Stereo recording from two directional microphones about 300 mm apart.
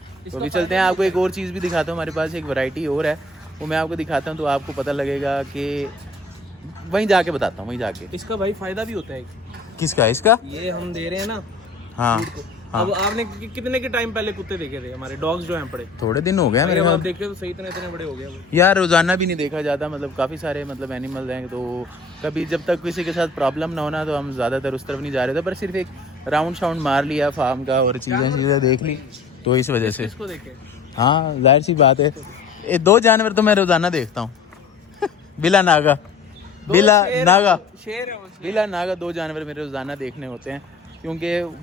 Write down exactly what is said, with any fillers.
तो अभी चलते हैं, आपको एक और चीज़ भी दिखाता हूँ। हमारे पास एक वैरायटी और है, वो मैं आपको दिखाता हूँ, तो आपको पता लगेगा कि वहीं जाके बताता हूँ, वहीं जाके। इसका भाई फ़ायदा भी होता है। किसका? इसका ये हम दे रहे हैं ना। हाँ, हाँ। अब आपने कितने के टाइम पहले कुत्ते देखे थे हमारे डॉग्स जो हैं पड़े? थोड़े दिन हो गए मेरे आप देखे तो सही, इतने इतने बड़े हो गए यार। रोजाना भी नहीं देखा जाता, मतलब काफ़ी सारे मतलब एनिमल हैं, तो कभी जब तक किसी के साथ प्रॉब्लम ना होना तो हम ज़्यादातर उस तरफ नहीं जा रहे थे, पर सिर्फ एक राउंड शाउंड मार लिया फार्म का और चीज़ें चीज़ें देख ली, तो इस वजह से। हाँ, जाहिर सी बात है, ये दो जानवर तो मैं रोजाना देखता हूँ। बिला नागा, बिला नागा, बिला नागा, दो जानवर मेरे रोजाना देखने होते हैं, क्योंकि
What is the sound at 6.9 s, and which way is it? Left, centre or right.
A man's voice, centre.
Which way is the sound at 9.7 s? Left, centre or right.
Centre.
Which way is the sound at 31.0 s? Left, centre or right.
Centre.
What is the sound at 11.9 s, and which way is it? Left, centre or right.
A man's voice, centre.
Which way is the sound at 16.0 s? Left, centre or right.
Centre.